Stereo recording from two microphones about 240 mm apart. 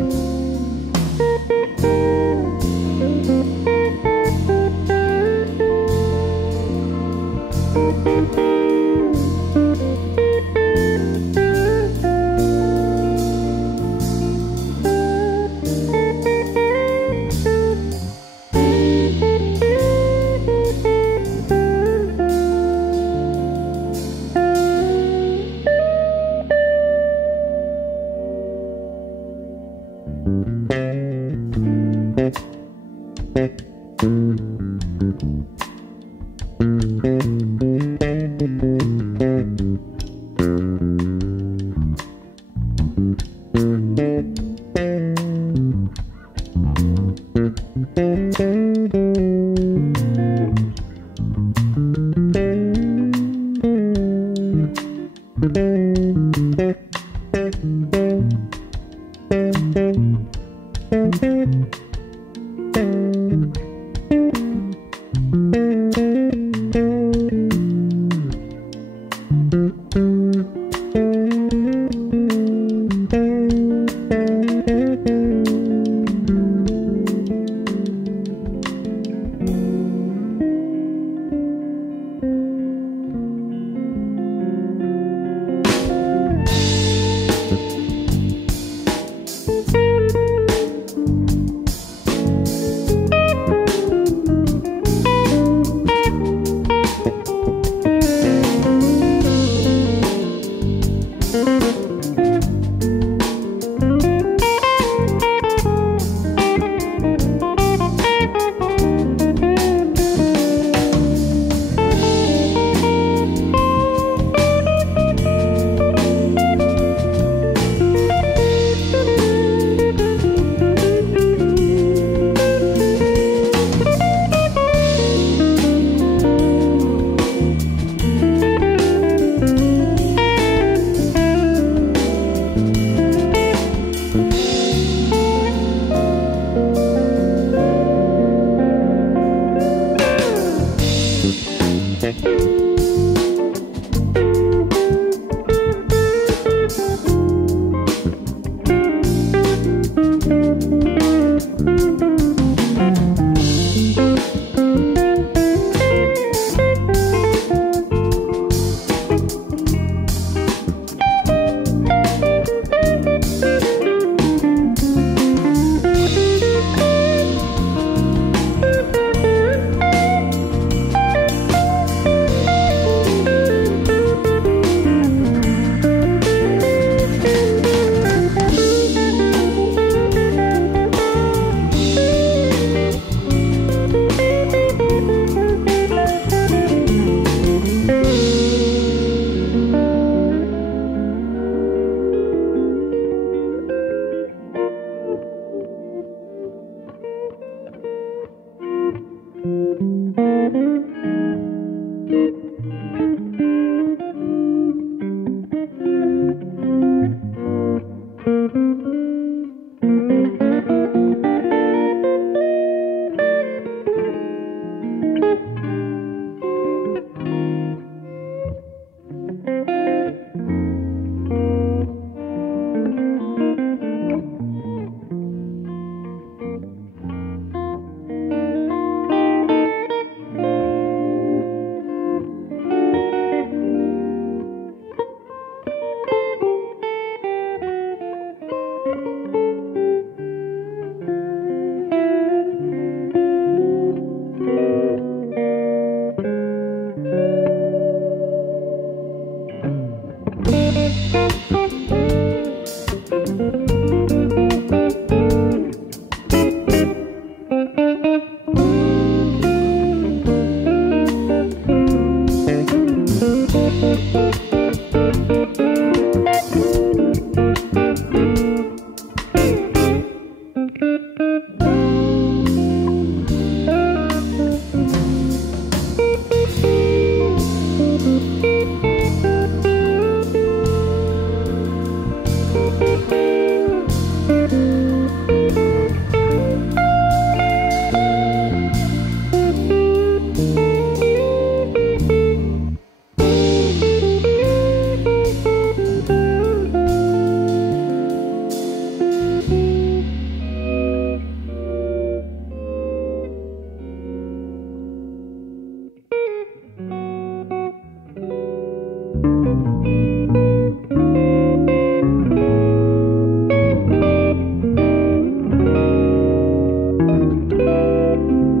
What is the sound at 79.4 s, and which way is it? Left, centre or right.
Music, centre.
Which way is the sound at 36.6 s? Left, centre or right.
Centre.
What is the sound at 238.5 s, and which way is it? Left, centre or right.
Music, centre.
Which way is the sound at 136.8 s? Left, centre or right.
Centre.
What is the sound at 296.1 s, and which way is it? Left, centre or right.
Music, centre.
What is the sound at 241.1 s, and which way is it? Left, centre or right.
Music, centre.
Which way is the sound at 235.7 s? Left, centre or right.
Centre.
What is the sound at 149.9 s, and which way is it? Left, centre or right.
Music, centre.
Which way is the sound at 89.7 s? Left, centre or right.
Centre.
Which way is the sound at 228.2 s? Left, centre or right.
Centre.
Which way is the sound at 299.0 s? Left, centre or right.
Centre.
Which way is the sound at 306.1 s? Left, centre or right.
Centre.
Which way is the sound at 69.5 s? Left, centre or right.
Centre.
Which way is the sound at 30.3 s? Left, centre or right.
Centre.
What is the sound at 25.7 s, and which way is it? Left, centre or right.
Music, centre.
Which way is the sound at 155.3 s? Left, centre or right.
Centre.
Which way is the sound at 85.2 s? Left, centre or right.
Centre.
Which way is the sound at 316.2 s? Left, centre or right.
Centre.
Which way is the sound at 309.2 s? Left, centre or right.
Centre.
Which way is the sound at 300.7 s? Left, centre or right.
Centre.